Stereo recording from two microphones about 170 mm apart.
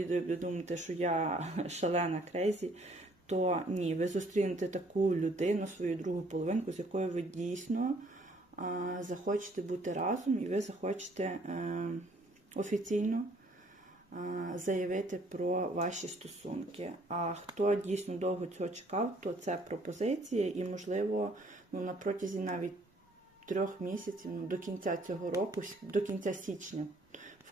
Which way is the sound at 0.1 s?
45° right (ahead or behind).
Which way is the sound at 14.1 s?
50° right (ahead or behind).